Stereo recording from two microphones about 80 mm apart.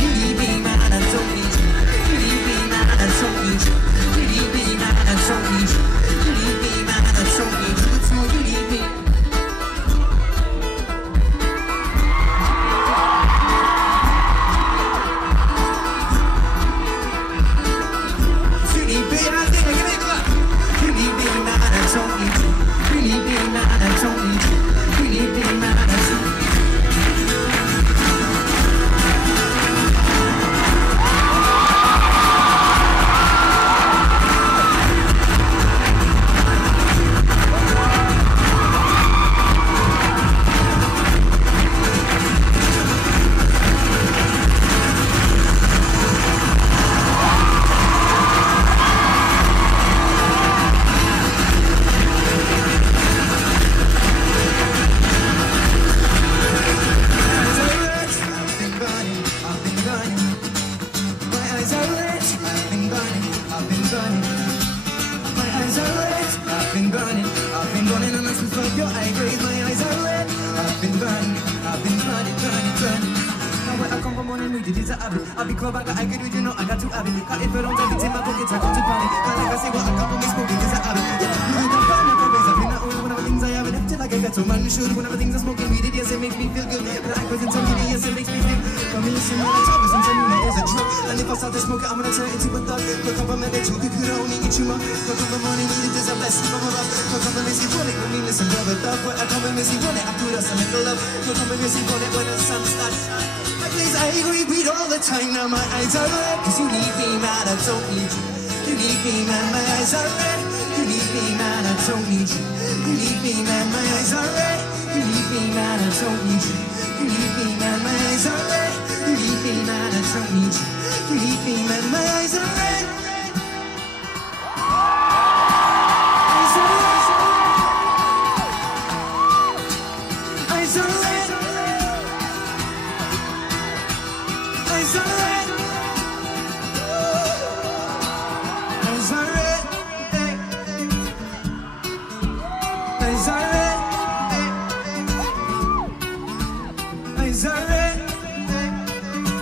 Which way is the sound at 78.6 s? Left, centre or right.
Left.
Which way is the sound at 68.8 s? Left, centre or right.
Centre.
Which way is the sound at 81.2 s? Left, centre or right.
Left.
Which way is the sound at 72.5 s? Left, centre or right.
Left.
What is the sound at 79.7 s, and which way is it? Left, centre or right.
Music, centre.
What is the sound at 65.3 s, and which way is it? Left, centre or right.
Music, left.